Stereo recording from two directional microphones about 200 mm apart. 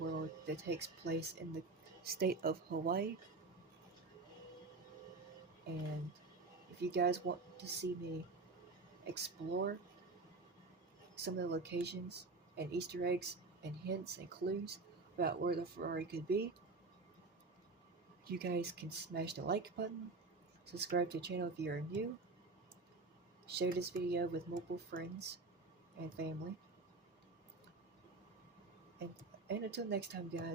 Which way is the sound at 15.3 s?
50° right (ahead or behind).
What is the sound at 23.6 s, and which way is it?
Speech, 55° right (ahead or behind).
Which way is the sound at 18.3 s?
50° right (ahead or behind).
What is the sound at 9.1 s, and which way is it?
Speech, 55° right (ahead or behind).